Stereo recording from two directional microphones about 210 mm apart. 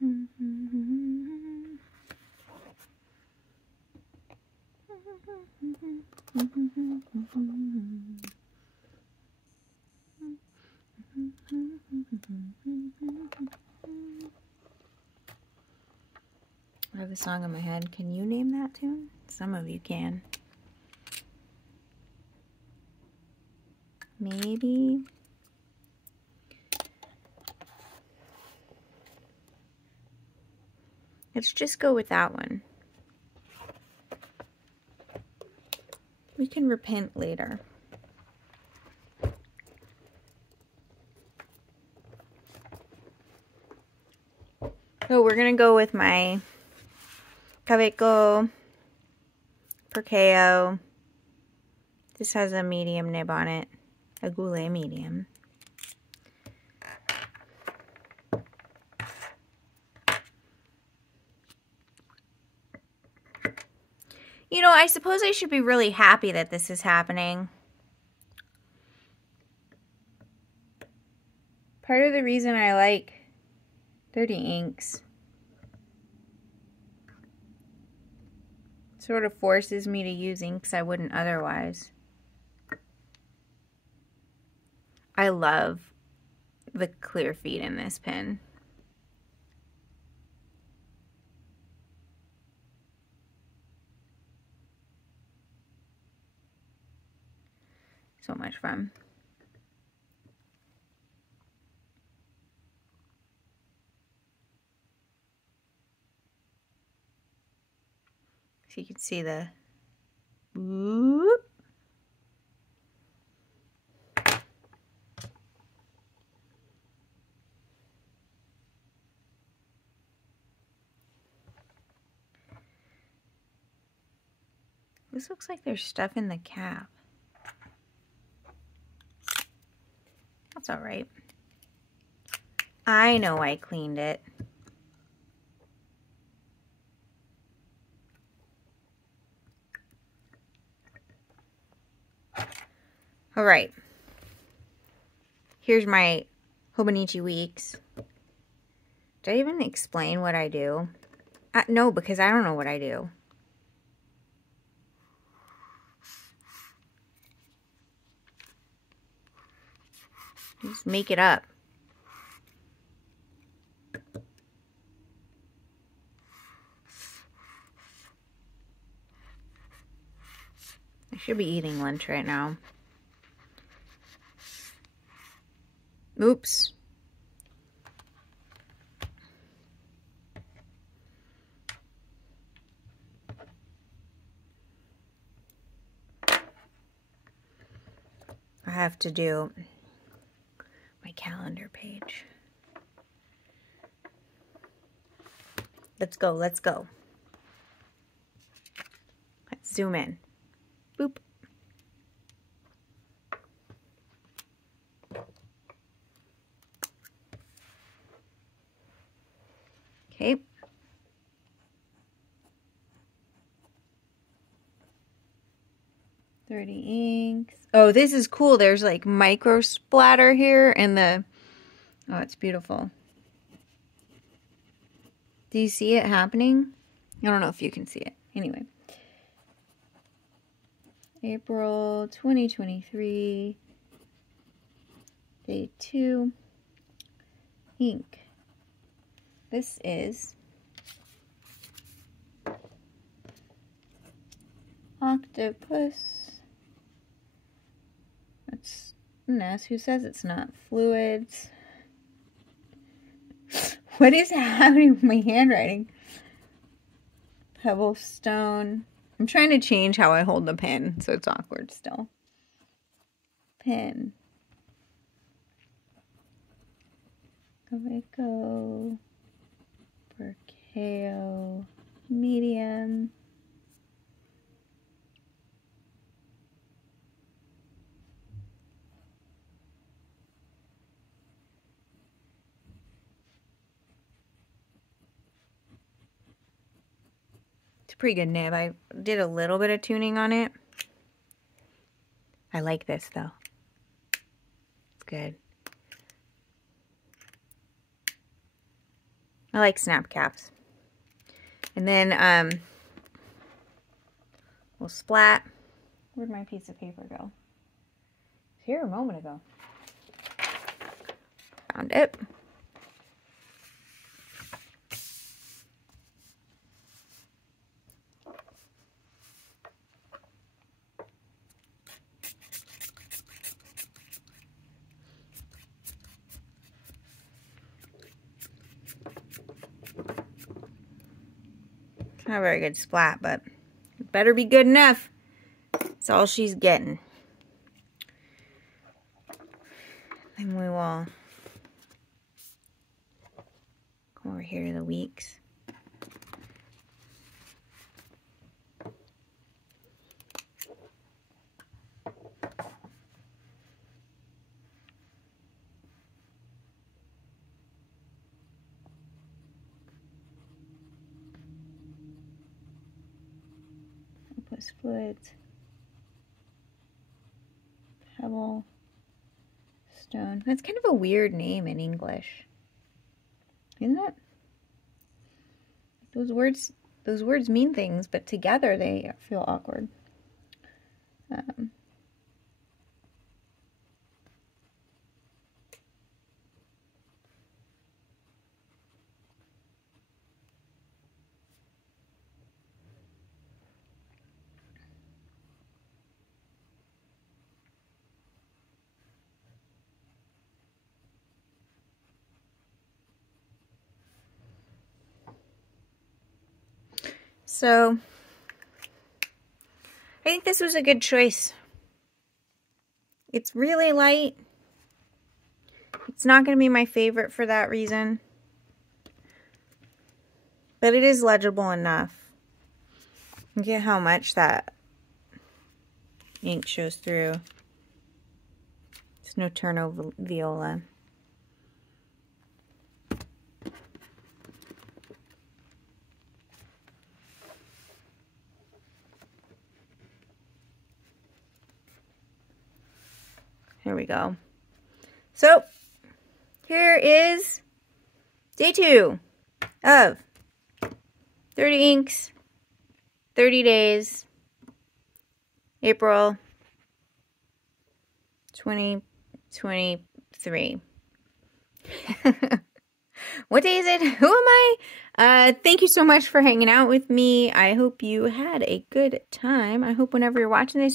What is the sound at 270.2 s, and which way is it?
Speech, 40° left (ahead or behind).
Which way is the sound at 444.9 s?
20° right (ahead or behind).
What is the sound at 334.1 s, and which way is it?
Speech, 15° right (ahead or behind).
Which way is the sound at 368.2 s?
30° left (ahead or behind).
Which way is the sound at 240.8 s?
20° left (ahead or behind).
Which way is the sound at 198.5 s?
5° right (ahead or behind).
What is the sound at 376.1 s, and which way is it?
Speech, 35° left (ahead or behind).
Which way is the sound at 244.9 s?
35° left (ahead or behind).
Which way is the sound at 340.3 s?
10° left (ahead or behind).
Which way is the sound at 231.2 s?
35° left (ahead or behind).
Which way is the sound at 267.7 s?
40° left (ahead or behind).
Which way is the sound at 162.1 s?
10° left (ahead or behind).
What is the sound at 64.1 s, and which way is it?
A woman's voice, 10° left (ahead or behind).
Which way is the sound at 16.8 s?
20° right (ahead or behind).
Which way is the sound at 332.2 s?
Centre (ahead or behind).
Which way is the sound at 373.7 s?
35° left (ahead or behind).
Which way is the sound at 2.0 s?
20° right (ahead or behind).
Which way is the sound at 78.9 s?
10° left (ahead or behind).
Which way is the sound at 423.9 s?
15° right (ahead or behind).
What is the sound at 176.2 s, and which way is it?
Speech, centre (ahead or behind).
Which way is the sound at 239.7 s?
40° left (ahead or behind).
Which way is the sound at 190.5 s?
Centre (ahead or behind).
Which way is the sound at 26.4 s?
25° right (ahead or behind).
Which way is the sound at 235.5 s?
35° left (ahead or behind).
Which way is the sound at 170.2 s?
Centre (ahead or behind).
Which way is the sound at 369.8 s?
35° left (ahead or behind).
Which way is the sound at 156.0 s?
15° left (ahead or behind).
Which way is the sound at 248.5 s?
40° left (ahead or behind).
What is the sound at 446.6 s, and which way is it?
Speech, 10° right (ahead or behind).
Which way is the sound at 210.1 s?
45° left (ahead or behind).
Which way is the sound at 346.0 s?
15° right (ahead or behind).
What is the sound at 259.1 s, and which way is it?
Speech, 40° left (ahead or behind).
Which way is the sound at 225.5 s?
45° left (ahead or behind).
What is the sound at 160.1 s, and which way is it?
Speech, 10° left (ahead or behind).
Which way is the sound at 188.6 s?
15° right (ahead or behind).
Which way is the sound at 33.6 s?
30° right (ahead or behind).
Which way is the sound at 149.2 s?
10° left (ahead or behind).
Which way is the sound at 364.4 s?
35° left (ahead or behind).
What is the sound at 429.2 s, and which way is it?
Speech, 25° right (ahead or behind).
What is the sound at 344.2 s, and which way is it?
Speech, 5° right (ahead or behind).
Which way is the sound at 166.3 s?
15° left (ahead or behind).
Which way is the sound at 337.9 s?
Centre (ahead or behind).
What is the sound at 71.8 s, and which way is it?
Speech, 10° left (ahead or behind).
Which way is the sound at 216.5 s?
35° left (ahead or behind).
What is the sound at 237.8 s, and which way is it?
A woman's voice, 40° left (ahead or behind).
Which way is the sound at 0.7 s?
10° right (ahead or behind).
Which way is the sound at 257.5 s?
35° left (ahead or behind).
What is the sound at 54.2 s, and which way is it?
Camera, 10° right (ahead or behind).